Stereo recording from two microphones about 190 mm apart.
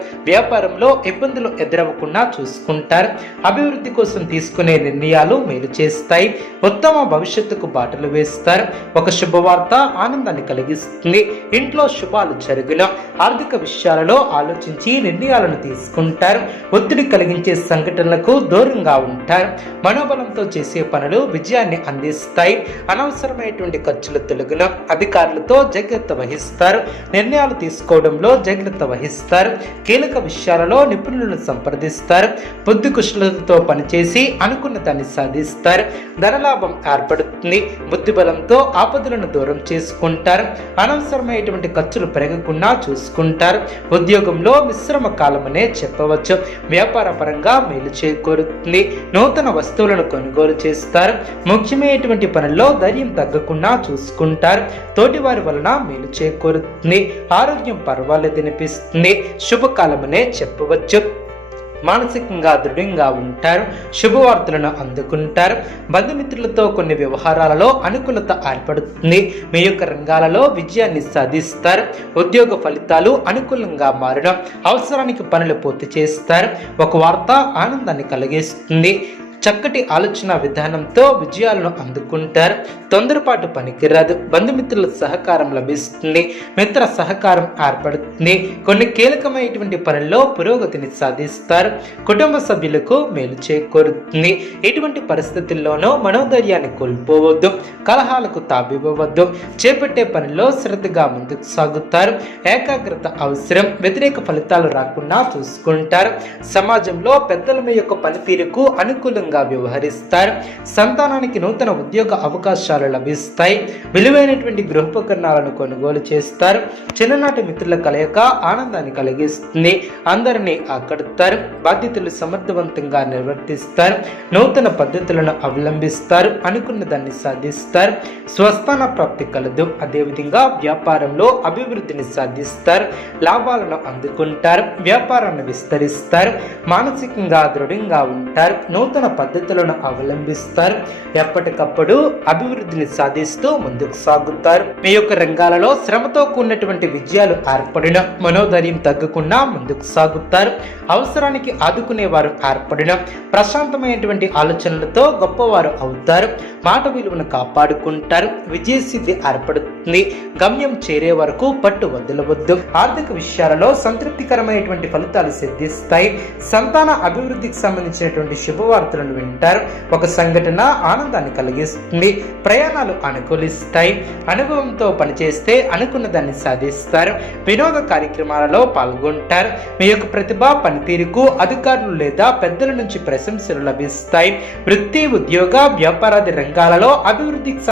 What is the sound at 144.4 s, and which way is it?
Speech, 15° left (ahead or behind).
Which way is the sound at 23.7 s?
Centre (ahead or behind).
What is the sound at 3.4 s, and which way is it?
A man's voice, 5° left (ahead or behind).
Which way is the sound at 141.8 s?
5° left (ahead or behind).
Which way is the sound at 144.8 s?
Centre (ahead or behind).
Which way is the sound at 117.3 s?
10° left (ahead or behind).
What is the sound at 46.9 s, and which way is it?
Speech, 5° left (ahead or behind).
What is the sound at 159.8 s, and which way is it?
Speech, centre (ahead or behind).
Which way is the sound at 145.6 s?
5° left (ahead or behind).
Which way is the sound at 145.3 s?
20° left (ahead or behind).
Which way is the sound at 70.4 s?
Centre (ahead or behind).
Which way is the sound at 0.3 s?
5° left (ahead or behind).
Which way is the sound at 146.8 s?
15° left (ahead or behind).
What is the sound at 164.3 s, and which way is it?
A man's voice, 15° left (ahead or behind).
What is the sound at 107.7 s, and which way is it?
Speech, 20° left (ahead or behind).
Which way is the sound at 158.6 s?
15° left (ahead or behind).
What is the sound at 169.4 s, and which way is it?
A man's voice, 15° left (ahead or behind).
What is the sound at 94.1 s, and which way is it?
A man's voice, centre (ahead or behind).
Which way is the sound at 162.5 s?
10° left (ahead or behind).